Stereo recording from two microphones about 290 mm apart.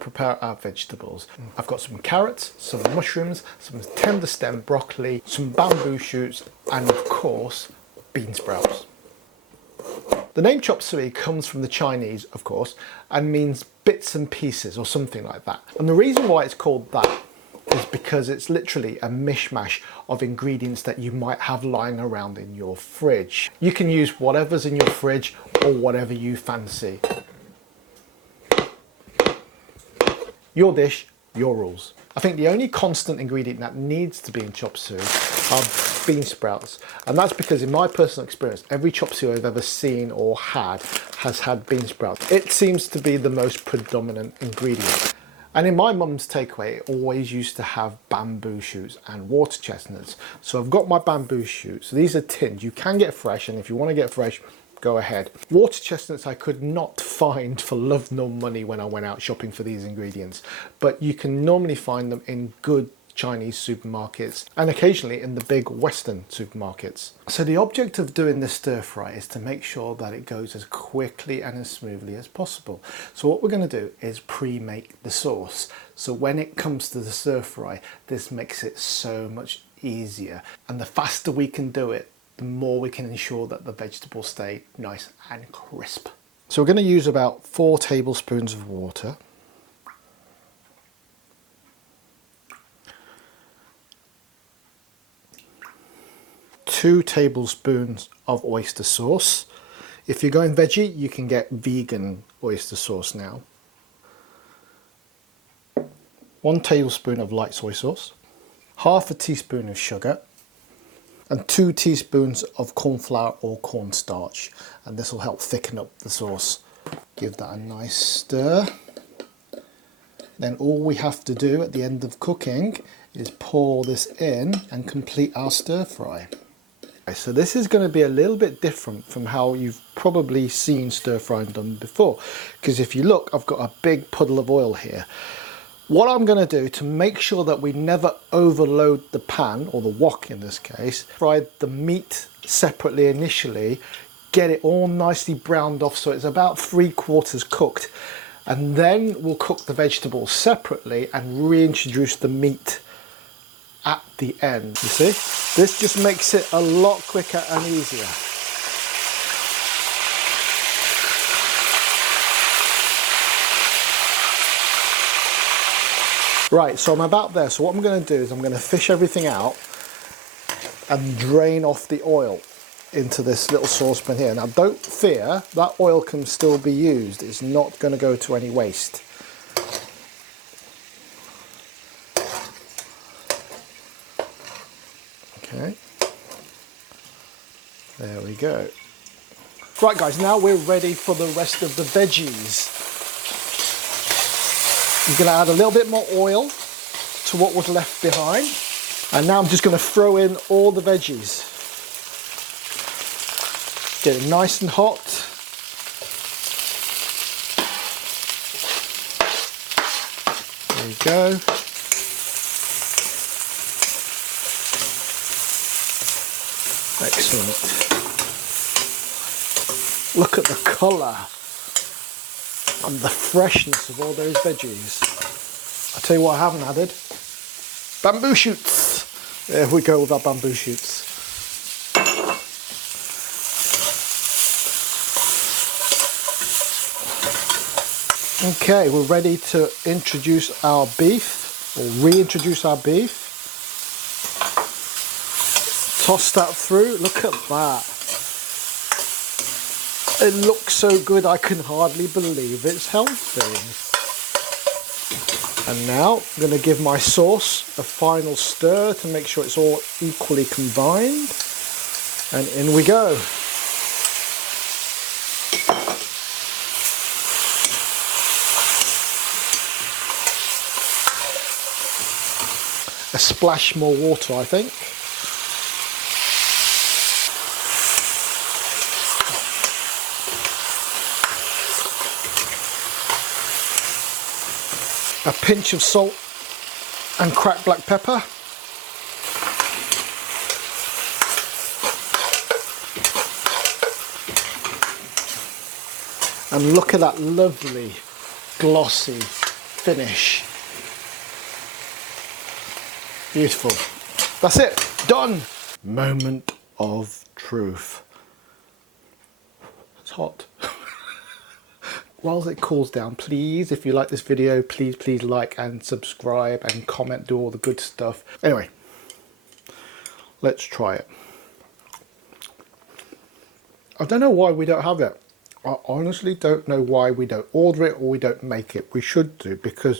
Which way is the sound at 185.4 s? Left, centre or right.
Centre.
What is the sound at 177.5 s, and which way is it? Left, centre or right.
Speech, centre.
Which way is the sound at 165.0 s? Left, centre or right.
Centre.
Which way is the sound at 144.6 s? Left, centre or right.
Right.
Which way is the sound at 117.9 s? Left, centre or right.
Centre.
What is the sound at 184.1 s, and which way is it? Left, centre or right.
Stir, centre.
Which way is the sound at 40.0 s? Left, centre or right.
Right.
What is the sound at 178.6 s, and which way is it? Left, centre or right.
Stir, centre.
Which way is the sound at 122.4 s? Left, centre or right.
Centre.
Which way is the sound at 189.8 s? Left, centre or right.
Centre.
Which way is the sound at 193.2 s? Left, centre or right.
Centre.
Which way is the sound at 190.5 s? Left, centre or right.
Centre.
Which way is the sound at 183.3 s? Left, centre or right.
Centre.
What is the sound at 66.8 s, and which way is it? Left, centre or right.
Speech, centre.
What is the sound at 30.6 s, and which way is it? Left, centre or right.
Speech, centre.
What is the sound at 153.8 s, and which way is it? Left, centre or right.
Water tap, centre.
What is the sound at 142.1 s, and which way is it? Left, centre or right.
Speech, centre.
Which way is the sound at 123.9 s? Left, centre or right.
Centre.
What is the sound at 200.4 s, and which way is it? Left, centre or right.
Speech, right.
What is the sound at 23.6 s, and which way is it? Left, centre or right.
Speech, centre.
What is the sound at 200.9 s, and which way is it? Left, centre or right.
Sizzle, centre.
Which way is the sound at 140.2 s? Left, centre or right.
Centre.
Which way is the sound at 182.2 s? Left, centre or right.
Centre.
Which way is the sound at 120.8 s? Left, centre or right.
Centre.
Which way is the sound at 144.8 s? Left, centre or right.
Centre.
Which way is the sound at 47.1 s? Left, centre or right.
Centre.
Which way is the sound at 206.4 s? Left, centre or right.
Centre.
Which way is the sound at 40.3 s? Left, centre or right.
Centre.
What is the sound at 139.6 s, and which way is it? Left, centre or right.
Speech, right.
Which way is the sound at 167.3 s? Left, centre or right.
Centre.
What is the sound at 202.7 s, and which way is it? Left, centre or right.
Frying, centre.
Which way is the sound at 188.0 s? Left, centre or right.
Centre.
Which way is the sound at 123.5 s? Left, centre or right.
Right.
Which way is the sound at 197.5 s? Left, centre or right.
Centre.